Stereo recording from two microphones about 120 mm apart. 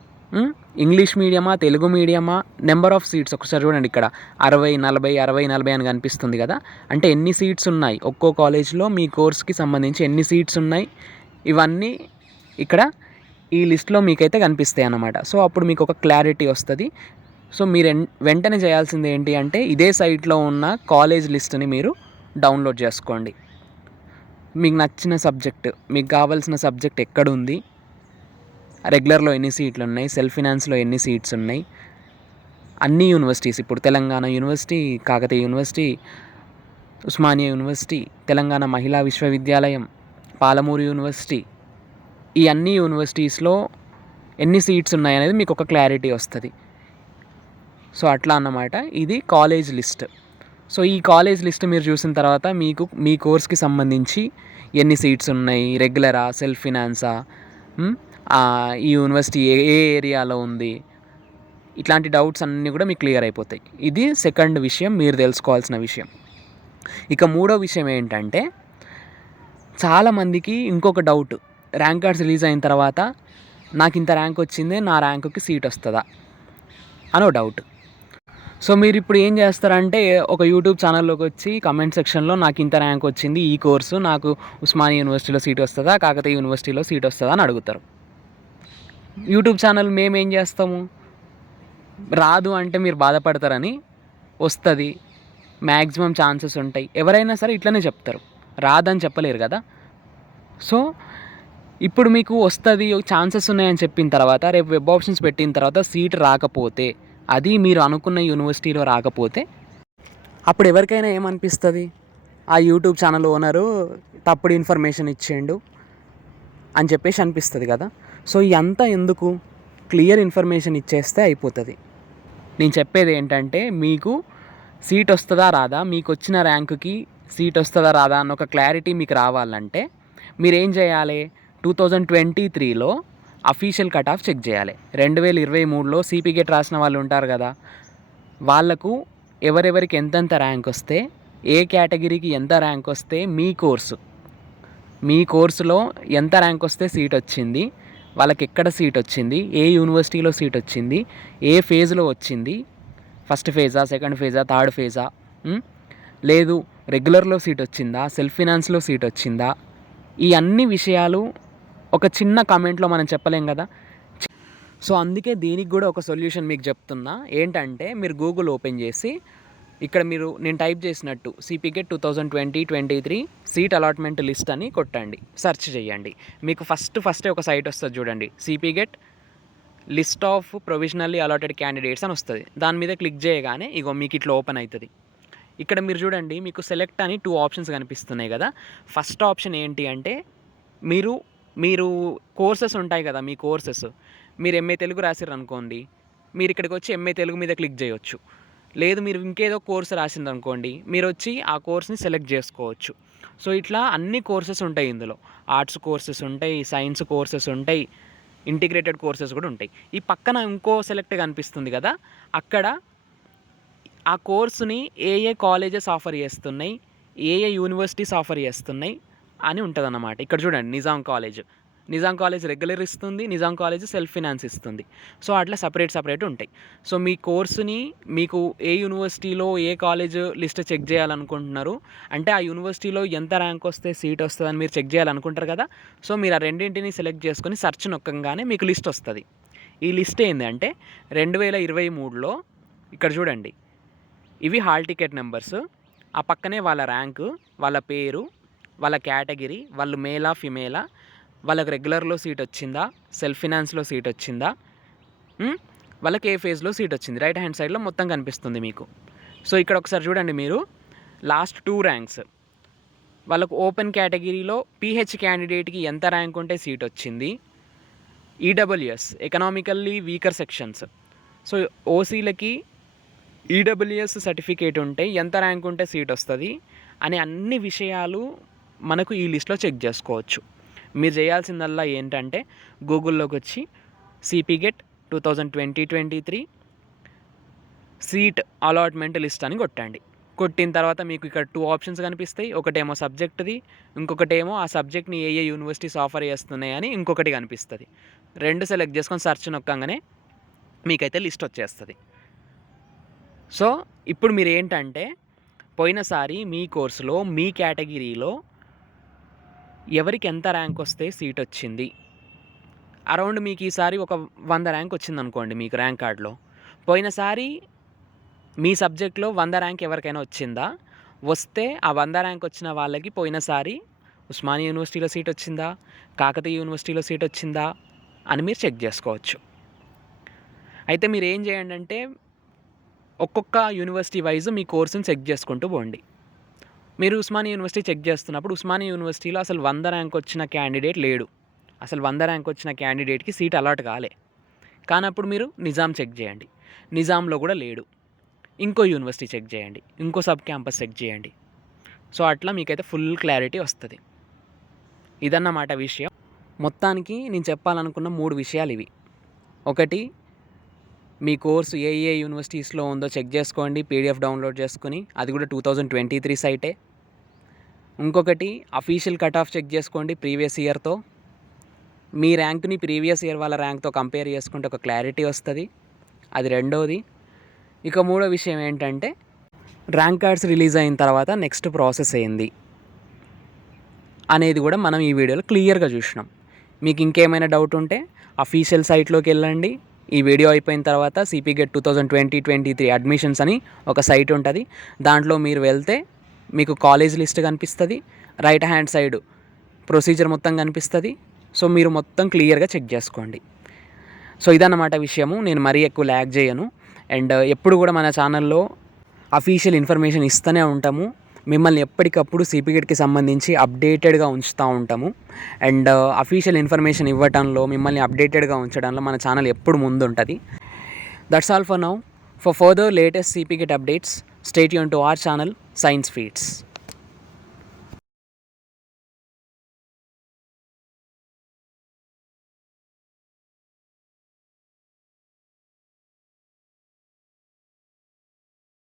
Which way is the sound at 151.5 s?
35° right (ahead or behind).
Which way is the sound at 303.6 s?
10° right (ahead or behind).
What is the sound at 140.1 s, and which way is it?
Speech, 40° right (ahead or behind).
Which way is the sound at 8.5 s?
25° right (ahead or behind).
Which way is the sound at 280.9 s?
20° right (ahead or behind).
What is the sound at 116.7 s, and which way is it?
Speech, 55° right (ahead or behind).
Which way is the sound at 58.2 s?
15° right (ahead or behind).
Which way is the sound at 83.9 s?
10° right (ahead or behind).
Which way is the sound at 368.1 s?
Centre (ahead or behind).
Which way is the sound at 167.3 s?
20° right (ahead or behind).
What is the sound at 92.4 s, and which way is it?
Speech, 5° right (ahead or behind).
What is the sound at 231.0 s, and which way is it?
Speech, 10° right (ahead or behind).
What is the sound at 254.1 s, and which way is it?
Speech, 10° right (ahead or behind).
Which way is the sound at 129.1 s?
30° right (ahead or behind).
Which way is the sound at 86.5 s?
20° right (ahead or behind).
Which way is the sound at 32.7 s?
15° right (ahead or behind).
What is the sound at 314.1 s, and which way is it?
Speech, 15° right (ahead or behind).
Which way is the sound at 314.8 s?
5° right (ahead or behind).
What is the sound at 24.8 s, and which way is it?
Speech, 30° right (ahead or behind).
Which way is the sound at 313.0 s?
5° right (ahead or behind).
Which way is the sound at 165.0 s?
30° right (ahead or behind).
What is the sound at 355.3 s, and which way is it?
Speech, 20° right (ahead or behind).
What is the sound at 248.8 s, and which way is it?
Speech, 5° right (ahead or behind).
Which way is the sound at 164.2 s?
15° right (ahead or behind).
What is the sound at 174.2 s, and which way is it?
Speech, 45° right (ahead or behind).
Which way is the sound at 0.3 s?
Centre (ahead or behind).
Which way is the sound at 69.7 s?
15° right (ahead or behind).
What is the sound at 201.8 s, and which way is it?
Speech, 25° right (ahead or behind).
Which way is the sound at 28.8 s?
25° right (ahead or behind).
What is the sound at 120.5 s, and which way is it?
Speech, 40° right (ahead or behind).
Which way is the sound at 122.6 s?
25° right (ahead or behind).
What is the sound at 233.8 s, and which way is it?
Speech, 35° right (ahead or behind).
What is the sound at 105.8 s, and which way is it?
Speech, 15° right (ahead or behind).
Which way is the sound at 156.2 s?
20° right (ahead or behind).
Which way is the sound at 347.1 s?
10° right (ahead or behind).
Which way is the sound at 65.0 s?
25° right (ahead or behind).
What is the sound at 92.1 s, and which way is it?
Speech, 25° right (ahead or behind).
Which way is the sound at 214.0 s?
20° right (ahead or behind).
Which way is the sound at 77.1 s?
15° right (ahead or behind).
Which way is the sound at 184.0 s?
30° right (ahead or behind).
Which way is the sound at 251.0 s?
5° right (ahead or behind).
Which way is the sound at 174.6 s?
15° right (ahead or behind).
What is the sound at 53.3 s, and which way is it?
Speech, 30° right (ahead or behind).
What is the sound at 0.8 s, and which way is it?
Speech, 10° right (ahead or behind).